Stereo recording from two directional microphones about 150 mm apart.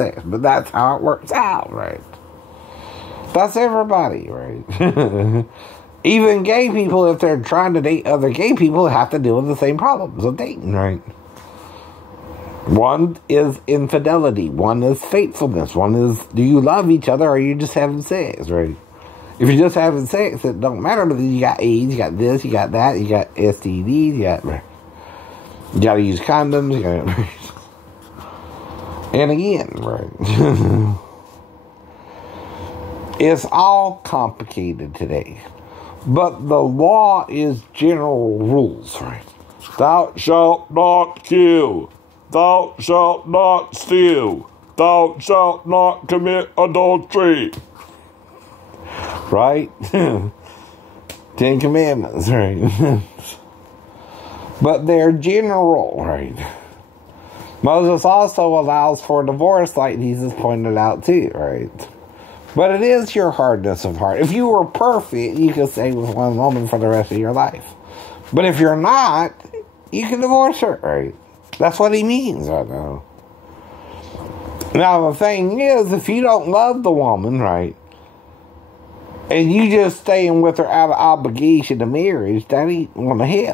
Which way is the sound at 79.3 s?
10° left (ahead or behind).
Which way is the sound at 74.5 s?
5° left (ahead or behind).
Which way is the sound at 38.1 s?
25° left (ahead or behind).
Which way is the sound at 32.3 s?
Centre (ahead or behind).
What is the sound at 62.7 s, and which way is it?
Speech, 5° left (ahead or behind).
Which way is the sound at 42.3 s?
20° left (ahead or behind).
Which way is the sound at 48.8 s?
15° left (ahead or behind).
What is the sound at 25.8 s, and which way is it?
Speech, 10° left (ahead or behind).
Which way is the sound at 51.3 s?
20° left (ahead or behind).